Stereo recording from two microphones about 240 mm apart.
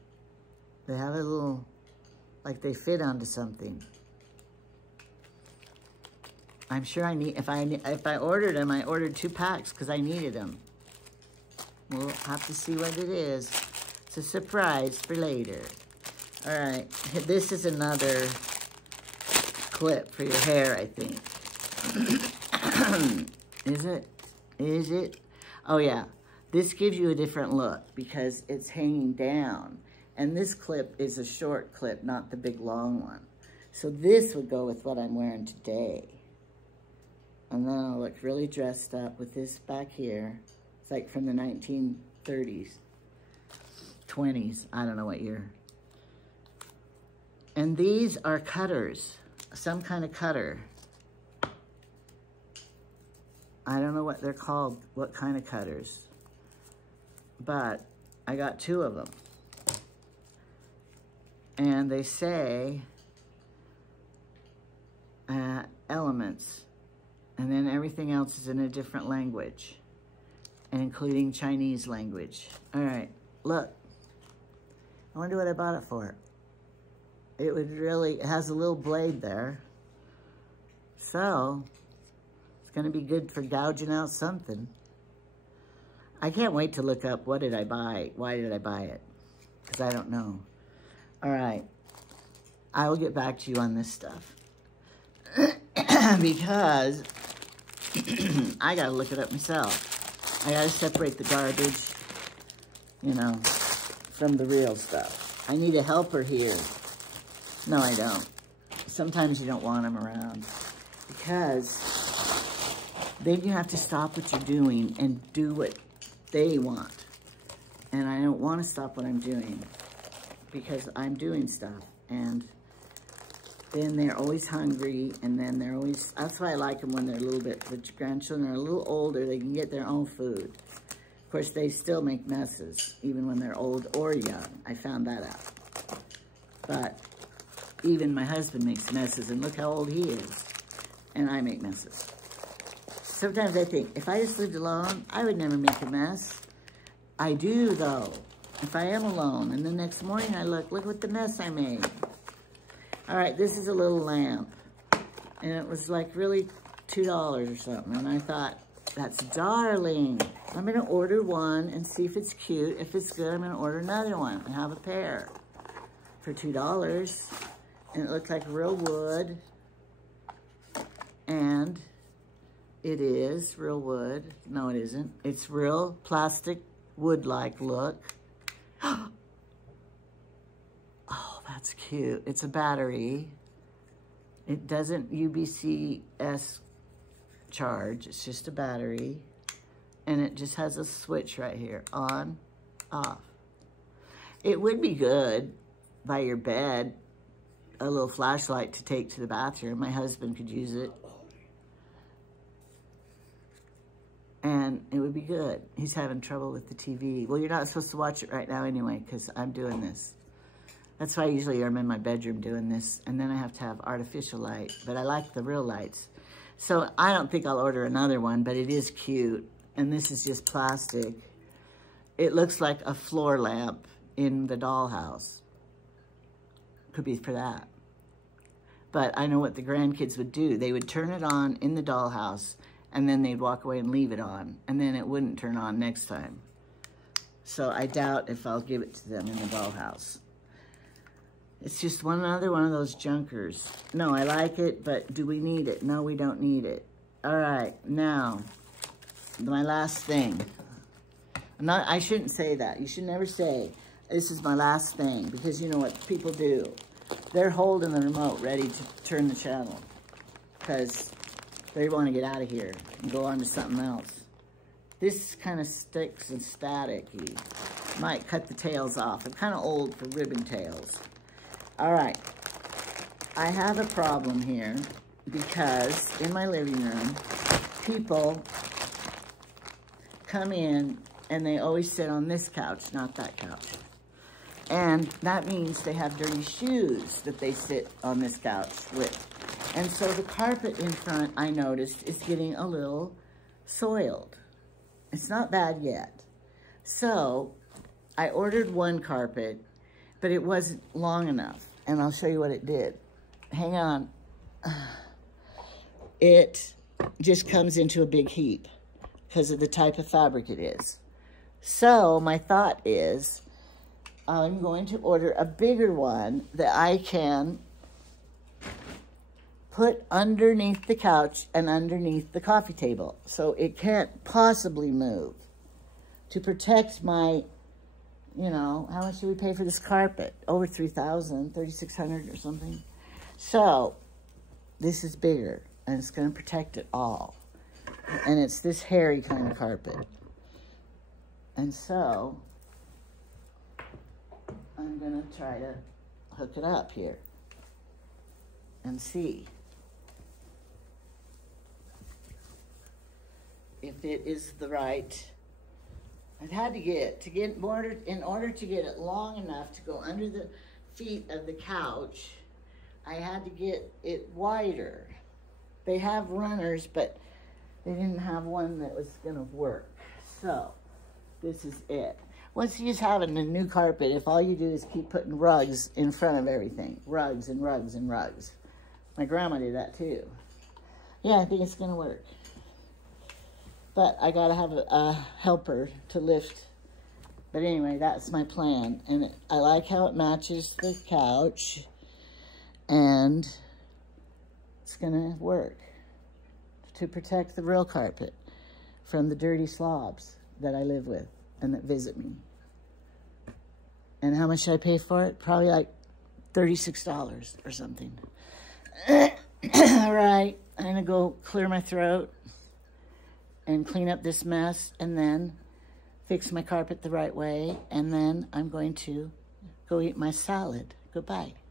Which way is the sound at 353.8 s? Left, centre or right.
Centre.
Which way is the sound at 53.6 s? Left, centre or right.
Centre.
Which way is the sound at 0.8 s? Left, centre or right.
Centre.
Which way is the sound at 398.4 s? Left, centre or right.
Centre.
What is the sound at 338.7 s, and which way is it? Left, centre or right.
A woman's voice, centre.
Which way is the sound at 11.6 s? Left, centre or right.
Centre.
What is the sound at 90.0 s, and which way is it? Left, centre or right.
Speech, centre.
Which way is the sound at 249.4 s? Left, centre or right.
Centre.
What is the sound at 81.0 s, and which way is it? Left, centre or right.
Speech, centre.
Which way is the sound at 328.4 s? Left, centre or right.
Centre.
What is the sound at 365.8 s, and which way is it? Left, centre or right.
Speech, centre.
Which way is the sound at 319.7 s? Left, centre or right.
Centre.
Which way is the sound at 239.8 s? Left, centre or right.
Centre.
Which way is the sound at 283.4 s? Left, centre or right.
Right.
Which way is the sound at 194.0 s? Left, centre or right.
Centre.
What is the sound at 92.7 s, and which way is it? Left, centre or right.
Speech, centre.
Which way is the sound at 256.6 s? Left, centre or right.
Right.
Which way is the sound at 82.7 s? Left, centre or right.
Centre.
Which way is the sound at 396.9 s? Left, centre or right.
Centre.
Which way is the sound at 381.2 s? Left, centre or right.
Left.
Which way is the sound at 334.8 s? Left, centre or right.
Centre.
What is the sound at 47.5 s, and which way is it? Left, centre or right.
Speech, centre.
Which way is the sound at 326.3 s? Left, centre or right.
Right.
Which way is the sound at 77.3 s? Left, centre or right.
Centre.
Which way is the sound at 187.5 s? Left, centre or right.
Centre.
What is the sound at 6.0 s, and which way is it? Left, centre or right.
Speech, centre.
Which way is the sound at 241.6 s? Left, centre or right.
Centre.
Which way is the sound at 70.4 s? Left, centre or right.
Centre.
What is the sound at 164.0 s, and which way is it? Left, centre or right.
Speech, centre.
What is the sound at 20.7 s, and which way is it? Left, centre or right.
Crumpling, centre.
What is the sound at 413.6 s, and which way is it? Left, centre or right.
Speech, centre.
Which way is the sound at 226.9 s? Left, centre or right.
Centre.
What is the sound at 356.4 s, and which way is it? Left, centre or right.
Speech, centre.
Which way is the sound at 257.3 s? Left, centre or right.
Centre.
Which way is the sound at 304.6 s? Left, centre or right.
Centre.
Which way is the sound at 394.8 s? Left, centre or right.
Centre.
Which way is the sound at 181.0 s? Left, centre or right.
Centre.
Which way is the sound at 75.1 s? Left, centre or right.
Centre.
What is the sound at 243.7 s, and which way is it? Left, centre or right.
Speech, centre.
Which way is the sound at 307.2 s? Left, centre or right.
Left.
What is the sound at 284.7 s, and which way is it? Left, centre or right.
Speech, centre.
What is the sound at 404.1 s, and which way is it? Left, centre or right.
Speech, centre.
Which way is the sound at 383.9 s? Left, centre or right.
Left.